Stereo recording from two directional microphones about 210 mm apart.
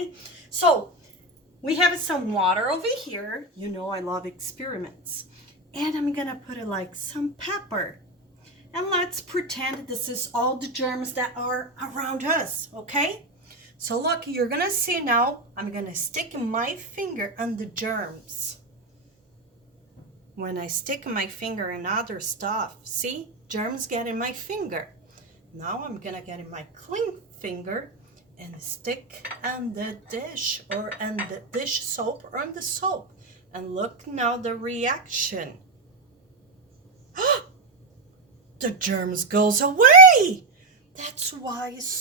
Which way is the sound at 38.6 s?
40° right (ahead or behind).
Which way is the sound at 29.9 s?
40° right (ahead or behind).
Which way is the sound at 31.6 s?
40° right (ahead or behind).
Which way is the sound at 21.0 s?
40° right (ahead or behind).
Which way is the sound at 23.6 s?
40° right (ahead or behind).